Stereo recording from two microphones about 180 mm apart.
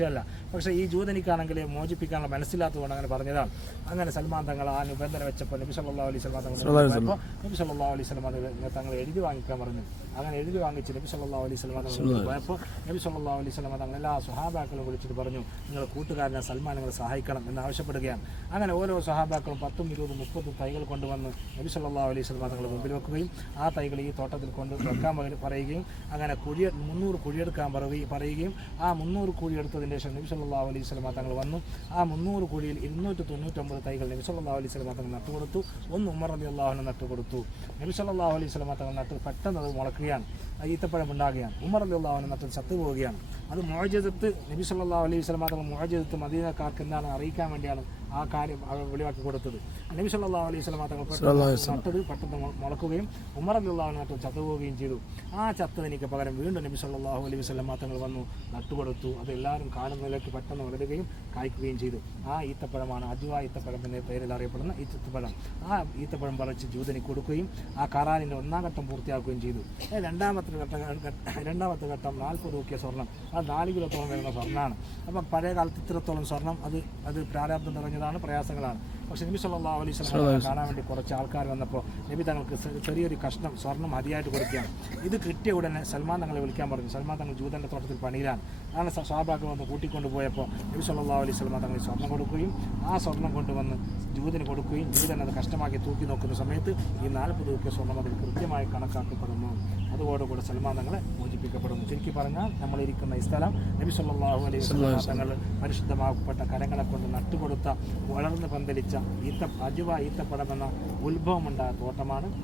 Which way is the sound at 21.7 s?
Centre (ahead or behind).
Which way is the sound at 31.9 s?
Centre (ahead or behind).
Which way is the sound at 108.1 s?
5° right (ahead or behind).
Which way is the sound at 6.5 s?
15° left (ahead or behind).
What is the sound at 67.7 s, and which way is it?
Speech, centre (ahead or behind).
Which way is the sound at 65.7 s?
Centre (ahead or behind).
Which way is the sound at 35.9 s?
10° right (ahead or behind).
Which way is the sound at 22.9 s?
Centre (ahead or behind).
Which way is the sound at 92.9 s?
Centre (ahead or behind).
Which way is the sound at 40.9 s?
15° right (ahead or behind).